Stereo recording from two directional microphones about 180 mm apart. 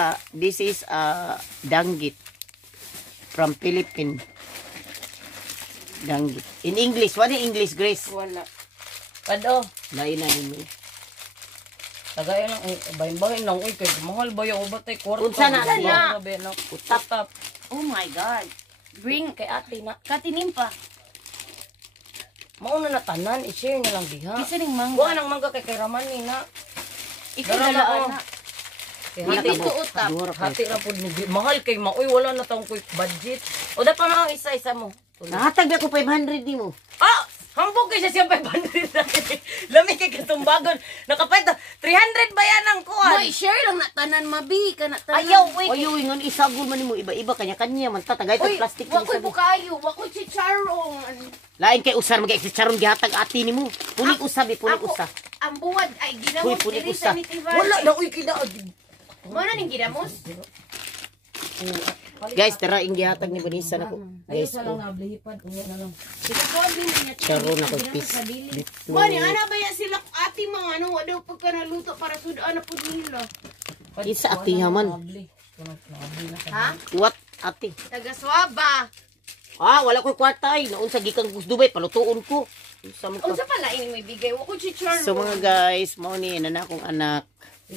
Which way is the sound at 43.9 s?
20° right (ahead or behind).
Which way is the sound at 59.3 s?
5° left (ahead or behind).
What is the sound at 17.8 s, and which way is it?
A woman's voice, 20° right (ahead or behind).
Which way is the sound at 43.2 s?
25° right (ahead or behind).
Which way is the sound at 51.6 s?
Centre (ahead or behind).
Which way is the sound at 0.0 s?
10° left (ahead or behind).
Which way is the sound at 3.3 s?
10° left (ahead or behind).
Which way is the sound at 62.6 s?
15° left (ahead or behind).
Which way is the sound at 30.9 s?
5° right (ahead or behind).